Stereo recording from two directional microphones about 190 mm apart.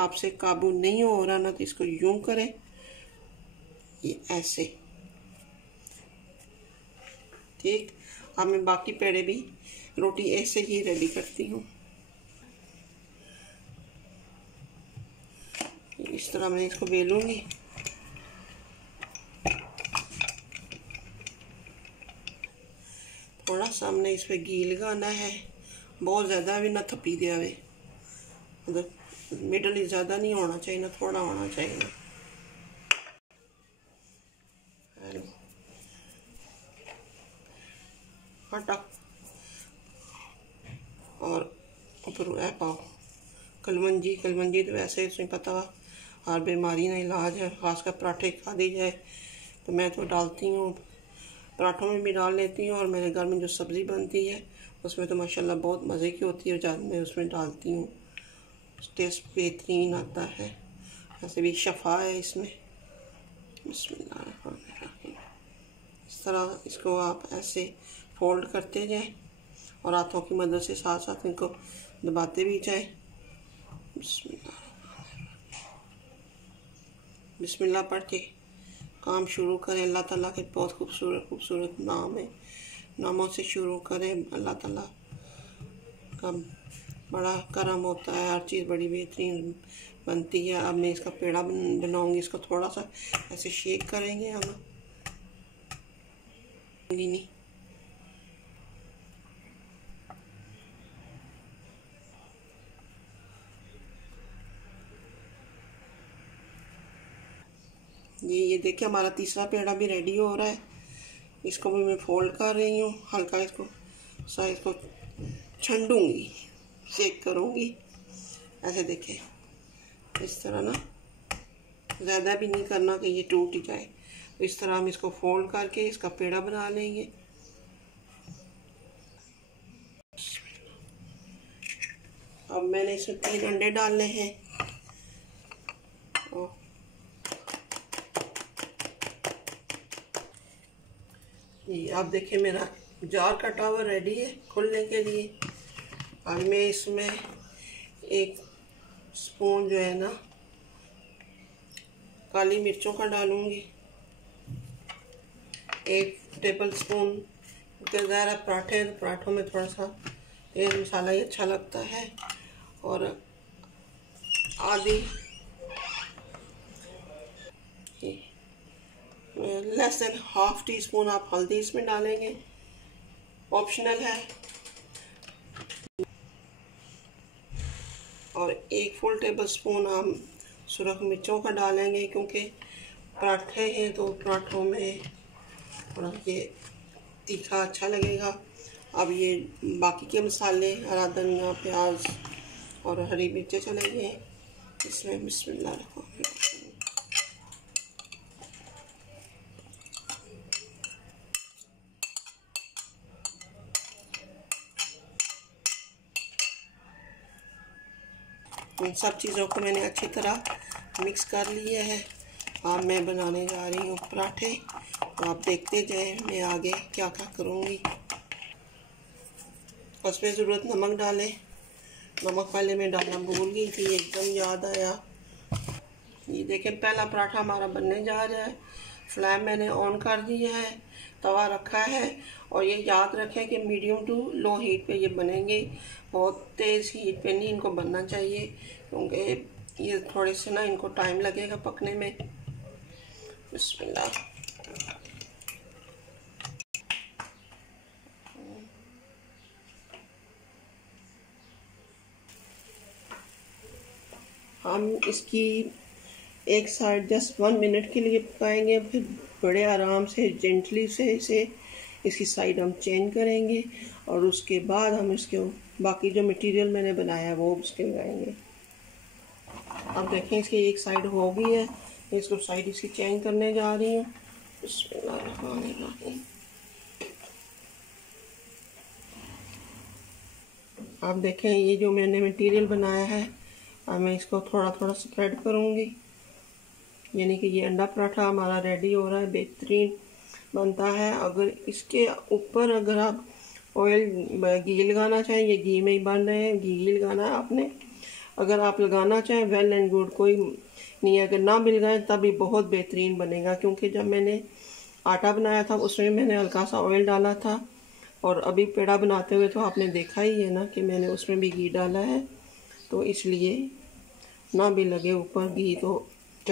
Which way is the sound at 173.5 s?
60° right (ahead or behind).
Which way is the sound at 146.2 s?
60° right (ahead or behind).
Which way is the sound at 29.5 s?
55° right (ahead or behind).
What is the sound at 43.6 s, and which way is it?
Speech, 50° right (ahead or behind).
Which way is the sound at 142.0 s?
60° right (ahead or behind).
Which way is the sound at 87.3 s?
60° right (ahead or behind).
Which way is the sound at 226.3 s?
55° right (ahead or behind).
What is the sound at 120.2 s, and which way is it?
Speech, 50° right (ahead or behind).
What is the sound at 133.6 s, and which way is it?
Speech, 50° right (ahead or behind).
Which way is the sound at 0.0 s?
50° right (ahead or behind).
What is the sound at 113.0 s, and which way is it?
A woman's voice, 50° right (ahead or behind).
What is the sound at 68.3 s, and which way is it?
Speech, 50° right (ahead or behind).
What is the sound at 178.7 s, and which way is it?
Speech, 60° right (ahead or behind).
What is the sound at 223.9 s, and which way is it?
Cutlery, 55° right (ahead or behind).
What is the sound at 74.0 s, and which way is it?
Speech, 50° right (ahead or behind).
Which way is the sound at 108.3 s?
50° right (ahead or behind).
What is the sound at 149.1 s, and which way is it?
Speech, 55° right (ahead or behind).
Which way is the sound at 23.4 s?
55° right (ahead or behind).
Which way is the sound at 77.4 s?
55° right (ahead or behind).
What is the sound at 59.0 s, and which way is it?
Speech, 50° right (ahead or behind).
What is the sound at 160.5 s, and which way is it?
Speech, 55° right (ahead or behind).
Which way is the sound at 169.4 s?
60° right (ahead or behind).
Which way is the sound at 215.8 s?
50° right (ahead or behind).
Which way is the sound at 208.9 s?
55° right (ahead or behind).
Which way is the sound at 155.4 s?
55° right (ahead or behind).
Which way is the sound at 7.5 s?
55° right (ahead or behind).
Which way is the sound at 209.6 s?
55° right (ahead or behind).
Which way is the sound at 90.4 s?
60° right (ahead or behind).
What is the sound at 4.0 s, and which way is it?
Speech, 50° right (ahead or behind).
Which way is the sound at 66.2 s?
55° right (ahead or behind).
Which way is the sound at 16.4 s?
50° right (ahead or behind).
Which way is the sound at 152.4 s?
55° right (ahead or behind).